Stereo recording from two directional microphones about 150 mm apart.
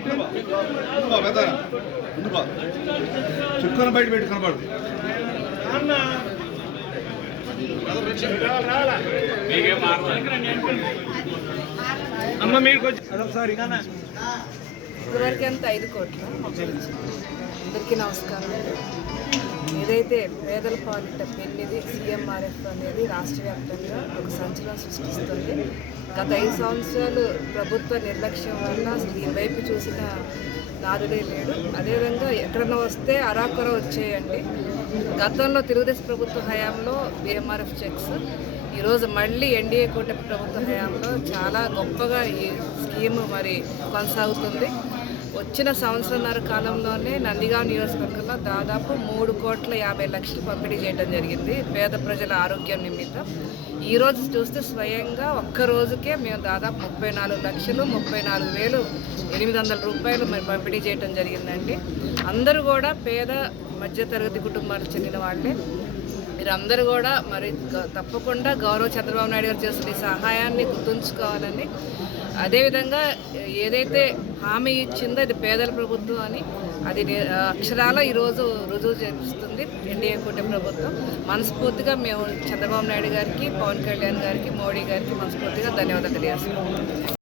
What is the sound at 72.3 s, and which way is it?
Speech, 40° left (ahead or behind).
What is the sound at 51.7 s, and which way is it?
Speech, 40° left (ahead or behind).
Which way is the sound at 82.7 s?
35° left (ahead or behind).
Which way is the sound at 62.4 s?
45° left (ahead or behind).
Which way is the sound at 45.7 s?
30° left (ahead or behind).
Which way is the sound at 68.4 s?
35° left (ahead or behind).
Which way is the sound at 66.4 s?
35° left (ahead or behind).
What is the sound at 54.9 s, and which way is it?
Speech, 40° left (ahead or behind).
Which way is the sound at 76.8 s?
35° left (ahead or behind).